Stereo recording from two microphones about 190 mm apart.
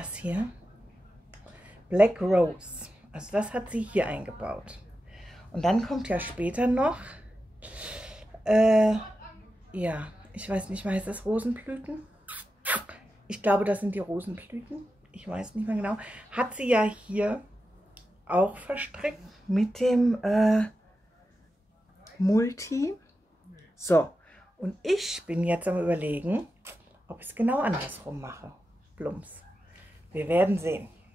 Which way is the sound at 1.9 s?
5° right (ahead or behind).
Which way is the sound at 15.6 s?
10° right (ahead or behind).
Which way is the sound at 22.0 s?
15° left (ahead or behind).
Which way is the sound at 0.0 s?
5° right (ahead or behind).